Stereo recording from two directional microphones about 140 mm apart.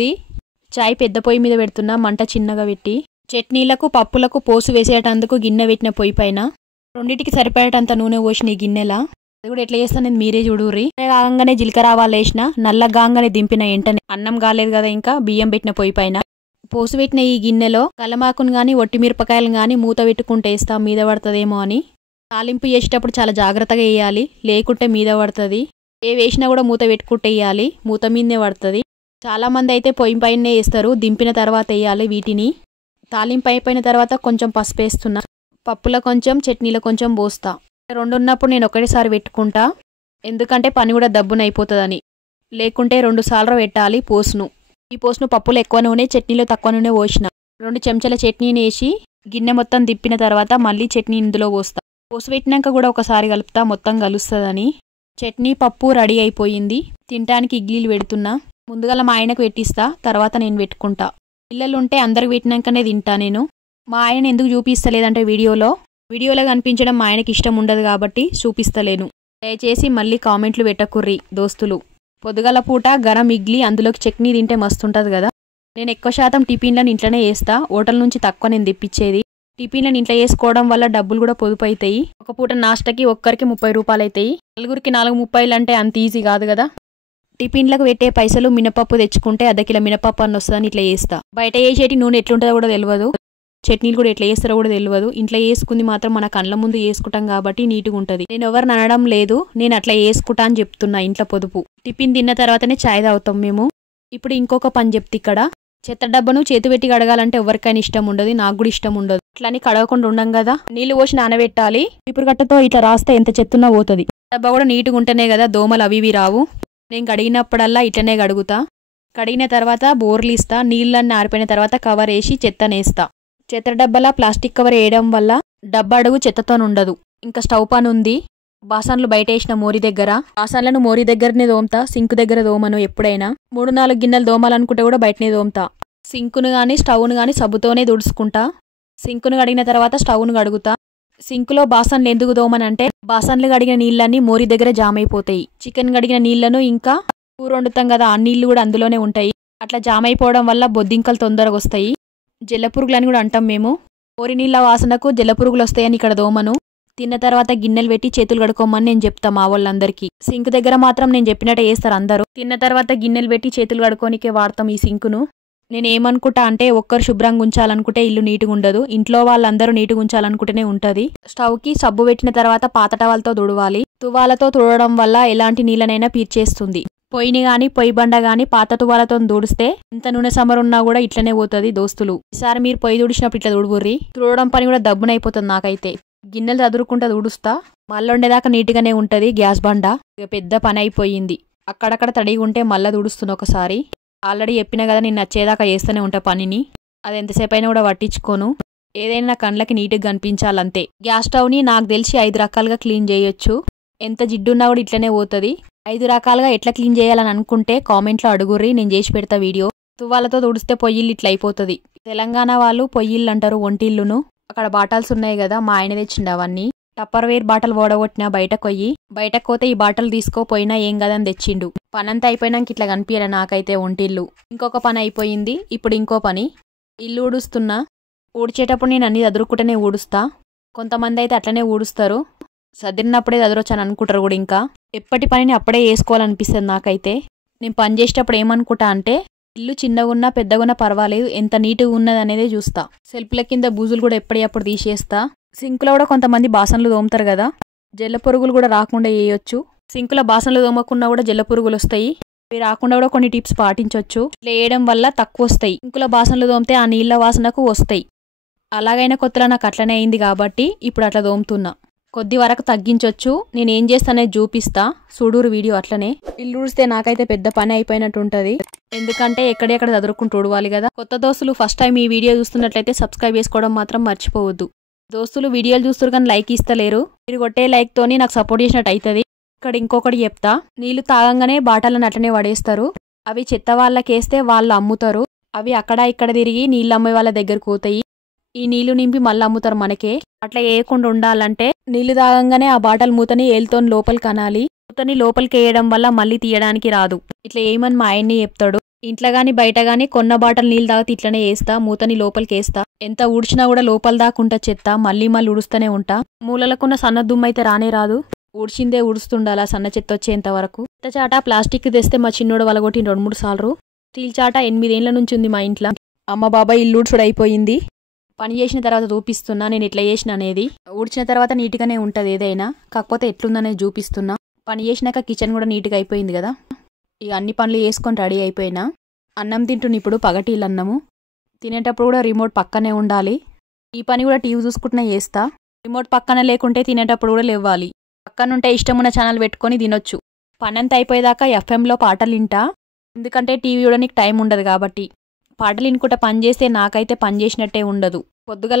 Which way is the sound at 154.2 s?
45° left (ahead or behind).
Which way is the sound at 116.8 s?
55° left (ahead or behind).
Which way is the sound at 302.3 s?
50° left (ahead or behind).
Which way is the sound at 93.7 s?
50° left (ahead or behind).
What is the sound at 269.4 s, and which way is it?
Speech, 45° left (ahead or behind).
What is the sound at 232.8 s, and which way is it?
Speech, 40° left (ahead or behind).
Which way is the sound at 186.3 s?
30° left (ahead or behind).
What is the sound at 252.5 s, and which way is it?
Speech, 45° left (ahead or behind).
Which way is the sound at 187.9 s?
50° left (ahead or behind).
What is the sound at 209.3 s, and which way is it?
Speech, 45° left (ahead or behind).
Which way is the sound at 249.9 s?
45° left (ahead or behind).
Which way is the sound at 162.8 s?
35° left (ahead or behind).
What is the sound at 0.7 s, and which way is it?
A woman's voice, 40° left (ahead or behind).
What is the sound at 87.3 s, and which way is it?
Speech, 55° left (ahead or behind).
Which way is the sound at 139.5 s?
40° left (ahead or behind).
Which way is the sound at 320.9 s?
30° left (ahead or behind).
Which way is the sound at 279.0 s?
45° left (ahead or behind).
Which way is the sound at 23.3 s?
50° left (ahead or behind).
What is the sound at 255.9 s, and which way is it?
A woman's voice, 45° left (ahead or behind).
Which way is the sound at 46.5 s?
45° left (ahead or behind).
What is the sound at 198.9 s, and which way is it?
Speech, 45° left (ahead or behind).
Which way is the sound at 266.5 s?
30° left (ahead or behind).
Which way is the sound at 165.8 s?
50° left (ahead or behind).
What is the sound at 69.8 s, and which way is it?
A woman's voice, 45° left (ahead or behind).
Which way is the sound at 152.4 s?
55° left (ahead or behind).